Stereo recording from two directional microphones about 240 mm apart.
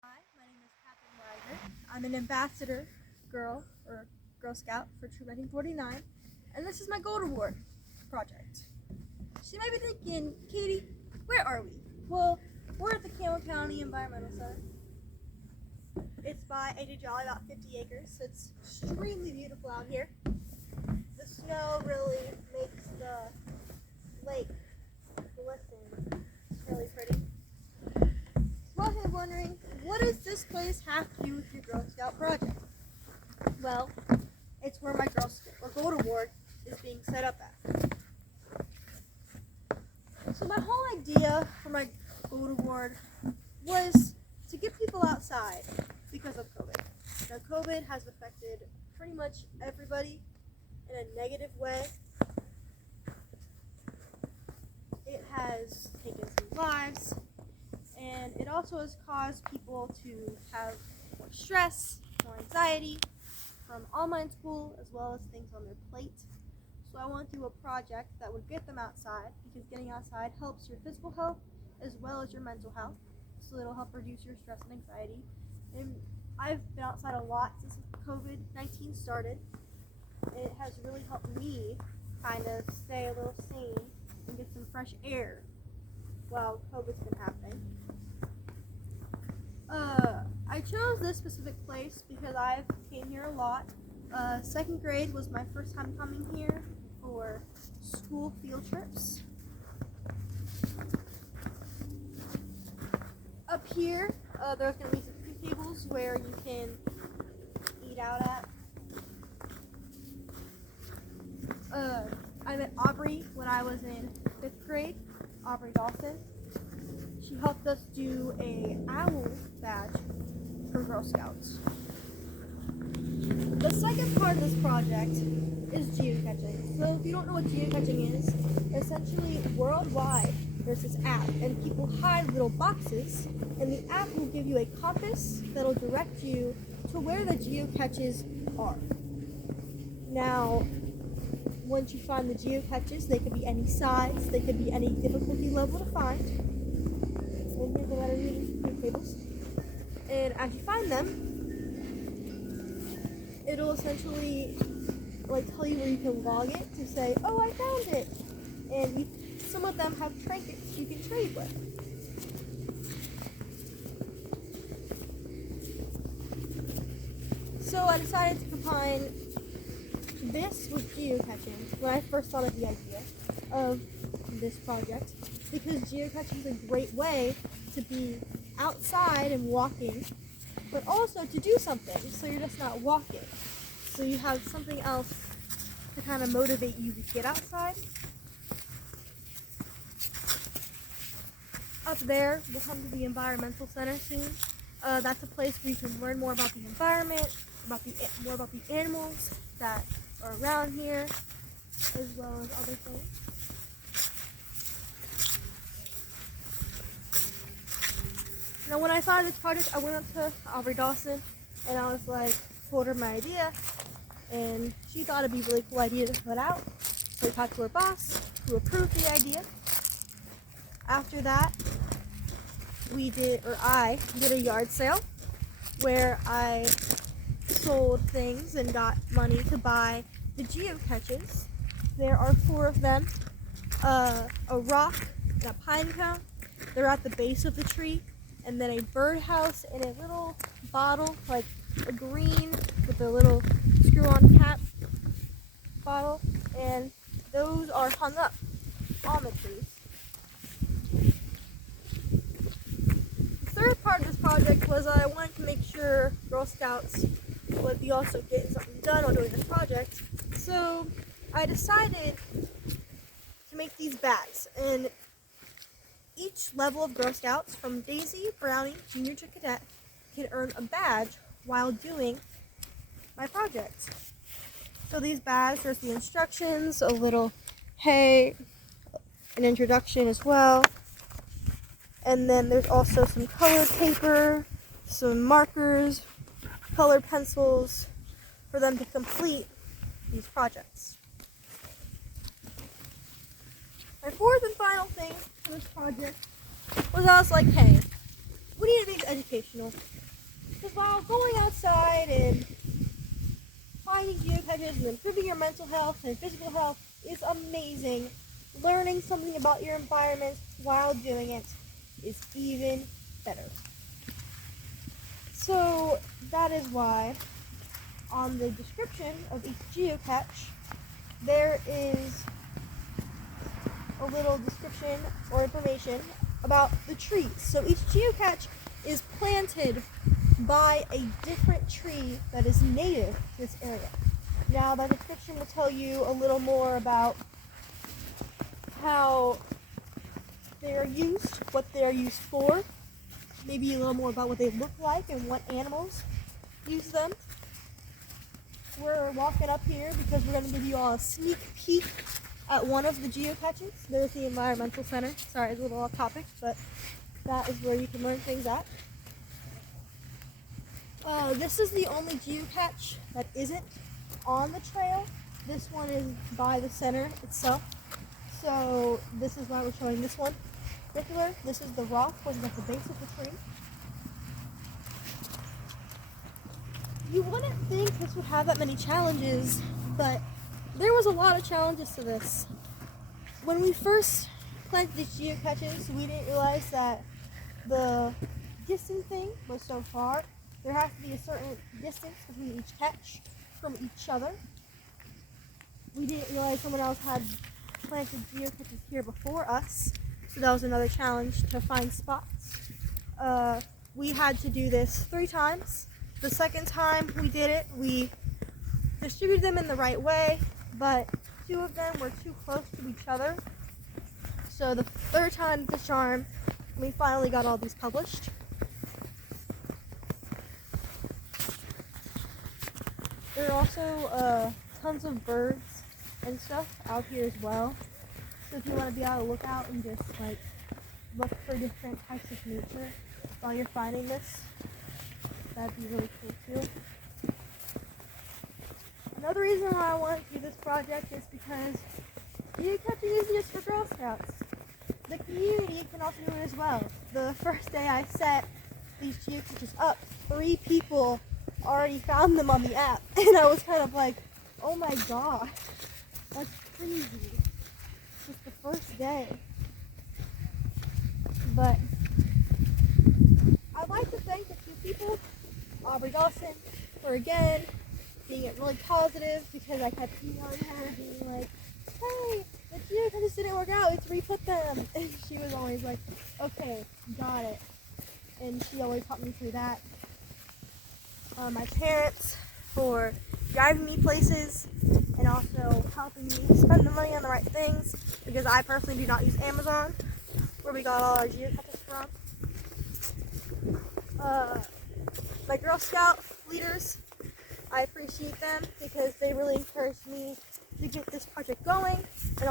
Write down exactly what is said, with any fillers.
Hi, my name is Catherine Wagner. I'm an ambassador girl, or Girl Scout for Troop nineteen forty-nine, and this is my Gold Award project. So you might be thinking, Katie, where are we? Well, we're at the Campbell County Environmental Center. It's by A J Jolly, about fifty acres, so it's extremely beautiful out here. The snow really makes the lake glisten. It's really pretty. So you might be wondering, what does this place have to do with your Girl Scout project? Well, it's where my Girl Scout or Gold Award is being set up at. So my whole idea for my Gold Award was to get people outside because of COVID. Now, COVID has affected pretty much everybody in a negative way. It has taken some lives, and it also has caused people to have more stress, more anxiety from online school, as well as things on their plate. So I want to do a project that would get them outside, because getting outside helps your physical health as well as your mental health. So it'll help reduce your stress and anxiety. And I've been outside a lot since COVID nineteen started. It has really helped me kind of stay a little sane and get some fresh air while COVID's been happening. Uh, I chose this specific place because I've came here a lot. Uh, second grade was my first time coming here for school field trips. Up here, uh, there's going to be some picnic tables where you can eat out at. Uh, I met Aubrey when I was in fifth grade, Aubrey Dawson. She helped us do a owl badge for Girl Scouts. The second part of this project is geocaching. So if you don't know what geocaching is, essentially worldwide there's this app, and people hide little boxes, and the app will give you a compass that'll direct you to where the geocaches are. Now, once you find the geocaches, they could be any size, they could be any difficulty level to find. And here's the letter reading tables. And as you find them, it'll essentially like tell you where you can log it to say, oh, I found it. And you, some of them have trinkets you can trade with. So I decided to combine this with geocaching when I first thought of the idea of this project, because geocaching is a great way to be outside and walking, but also to do something, so you're just not walking. So you have something else to kind of motivate you to get outside. Up there, we'll come to the Environmental Center soon. Uh, that's a place where you can learn more about the environment, about the more about the animals that are around here, as well as other things. Now, when I thought of this project, I went up to Aubrey Dawson, and I was like, told her my idea, and she thought it'd be a really cool idea to put out. So we talked to her boss, who approved the idea. After that, we did, or I did a yard sale where I sold things and got money to buy the geocaches. There are four of them, uh, a rock and a pine cone. They're at the base of the tree, and then a birdhouse in a little bottle, like a green with a little screw-on cap bottle, and those are hung up on the trees. The third part of this project was I wanted to make sure Girl Scouts would be also getting something done while doing this project. So I decided to make these bags, and Each level of Girl Scouts, from Daisy, Brownie, Junior to Cadet, can earn a badge while doing my project. So these badges, there's the instructions, a little hey, an introduction as well. And then there's also some colored paper, some markers, colored pencils for them to complete these projects. My fourth and final thing for this project was I was like, hey, we need to make it educational. Because while going outside and finding geocaches and improving your mental health and physical health is amazing, learning something about your environment while doing it is even better. So that is why on the description of each geocache there is a little description or information about the trees. So each geocache is planted by a different tree that is native to this area. Now that description will tell you a little more about how they are used, what they are used for, maybe a little more about what they look like and what animals use them. We're walking up here because we're going to give you all a sneak peek at one of the geocaches. There's the Environmental Center. Sorry, it's a little off topic, but that is where you can learn things at. Uh, this is the only geocache that isn't on the trail. This one is by the center itself. So this is why we're showing this one in particular. This is the rock, which is at the base of the tree. You wouldn't think this would have that many challenges, but there was a lot of challenges to this. When we first planted these geocaches, we didn't realize that the distance thing was so far. There has to be a certain distance between each catch from each other. We didn't realize someone else had planted geocaches here before us, so that was another challenge to find spots. Uh, we had to do this three times. The second time we did it, we distributed them in the right way, but two of them were too close to each other. So the third time the charm, we finally got all these published. There are also uh, tons of birds and stuff out here as well. So if you want to be on a lookout and just like look for different types of nature while you're finding this, that'd be really cool too. Another reason why I wanted to do this project is because geocaching isn't just for Girl Scouts. The community can also do it as well. The first day I set these geocaches up, three people already found them on the app, and I was kind of like, oh my god, that's crazy. Just the first day. But I'd like to thank a few people. Aubrey Dawson for again being really positive, because I kept emailing her being like, hey, the geocaches didn't work out, let's re-put them. And she was always like, okay, got it. And she always helped me through that. Uh, my parents for driving me places and also helping me spend the money on the right things, because I personally do not use Amazon, where we got all our geocaches from. Uh, my Girl Scout leaders, I appreciate them because they really encouraged me to get this project going. And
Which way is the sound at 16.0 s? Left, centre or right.
Centre.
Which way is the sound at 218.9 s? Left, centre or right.
Centre.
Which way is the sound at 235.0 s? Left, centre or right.
Centre.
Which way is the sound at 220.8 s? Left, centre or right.
Centre.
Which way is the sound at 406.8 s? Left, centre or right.
Centre.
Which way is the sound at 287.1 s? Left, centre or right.
Centre.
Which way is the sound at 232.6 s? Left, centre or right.
Centre.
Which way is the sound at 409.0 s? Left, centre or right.
Centre.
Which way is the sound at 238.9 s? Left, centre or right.
Centre.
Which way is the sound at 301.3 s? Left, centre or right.
Left.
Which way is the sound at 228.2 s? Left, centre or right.
Centre.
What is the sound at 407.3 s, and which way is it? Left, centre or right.
Speech, centre.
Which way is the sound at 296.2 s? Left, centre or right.
Centre.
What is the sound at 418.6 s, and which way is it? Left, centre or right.
Walk, right.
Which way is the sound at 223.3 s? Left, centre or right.
Centre.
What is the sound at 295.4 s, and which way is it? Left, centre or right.
Speech, centre.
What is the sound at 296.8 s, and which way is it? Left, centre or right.
Speech, centre.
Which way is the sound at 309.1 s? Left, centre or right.
Left.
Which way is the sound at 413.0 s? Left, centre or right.
Centre.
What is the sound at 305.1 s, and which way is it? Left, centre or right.
Speech, left.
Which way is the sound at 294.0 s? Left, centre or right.
Centre.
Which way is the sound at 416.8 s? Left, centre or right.
Centre.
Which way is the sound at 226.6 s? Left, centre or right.
Right.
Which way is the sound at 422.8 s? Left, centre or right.
Right.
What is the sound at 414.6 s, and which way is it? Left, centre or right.
Speech, centre.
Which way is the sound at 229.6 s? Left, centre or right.
Centre.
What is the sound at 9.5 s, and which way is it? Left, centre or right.
A woman's voice, centre.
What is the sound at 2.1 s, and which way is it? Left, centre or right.
A woman's voice, centre.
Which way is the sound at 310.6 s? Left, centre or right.
Left.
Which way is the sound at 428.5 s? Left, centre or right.
Centre.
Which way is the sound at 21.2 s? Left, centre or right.
Centre.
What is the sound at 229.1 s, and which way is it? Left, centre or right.
Speech, centre.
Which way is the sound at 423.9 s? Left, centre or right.
Centre.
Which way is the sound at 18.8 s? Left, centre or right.
Centre.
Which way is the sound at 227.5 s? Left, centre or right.
Right.